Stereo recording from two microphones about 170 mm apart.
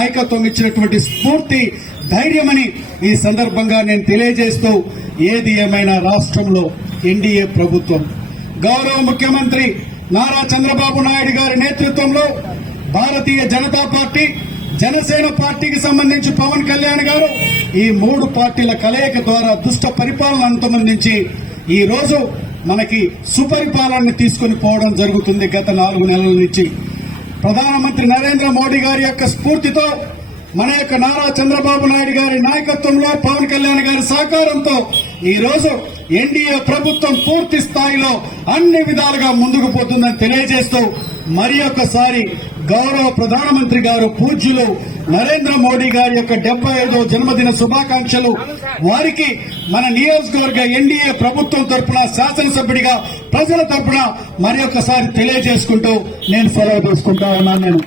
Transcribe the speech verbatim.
నాయకత్వం ఇచ్చినటువంటి స్ఫూర్తి, ధైర్యమని ఈ సందర్భంగా నేను తెలియజేస్తూ, ఏది ఏమైనా రాష్ట్రంలో ఎన్డీఏ ప్రభుత్వం గౌరవ ముఖ్యమంత్రి నారా చంద్రబాబు నాయుడు గారి నేతృత్వంలో భారతీయ జనతా పార్టీ, జనసేన పార్టీకి సంబంధించి పవన్ కళ్యాణ్ గారు ఈ మూడు పార్టీల కలయిక ద్వారా దుష్ట పరిపాలన అంతమందించి ఈ రోజు మనకి సుపరిపాలనని తీసుకుని పోవడం జరుగుతుంది. గత నాలుగు నెలల నుంచి ప్రధానమంత్రి నరేంద్ర మోడీ గారి యొక్క స్ఫూర్తితో, మన యొక్క నారా చంద్రబాబు నాయుడు గారి నాయకత్వంలో, పవన్ కళ్యాణ్ గారి సహకారంతో ఈ రోజు ఎన్డీఏ ప్రభుత్వం పూర్తి స్థాయిలో అన్ని విధాలుగా ముందుకు పోతుందని తెలియజేస్తూ, మరి ఒక్కసారి గౌరవ ప్రధానమంత్రి గారు పూజ్యులు నరేంద్ర మోడీ గారి యొక్క డెబ్బై ఐదో జన్మదిన శుభాకాంక్షలు. వారికి మన నియోజకవర్గ ఎన్డీఏ ప్రభుత్వం తరఫున, శాసనసభ్యుడిగా ప్రజల తరఫున మరి ఒక్కసారి తెలియజేసుకుంటూ నేను సెలవు తీసుకుంటా ఉన్నాను. నేను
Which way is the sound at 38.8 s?
50° left (ahead or behind).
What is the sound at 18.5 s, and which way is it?
A man's voice, 50° left (ahead or behind).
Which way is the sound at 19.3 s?
50° left (ahead or behind).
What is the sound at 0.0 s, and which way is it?
A man's voice, 50° left (ahead or behind).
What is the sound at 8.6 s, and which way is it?
A man's voice, 50° left (ahead or behind).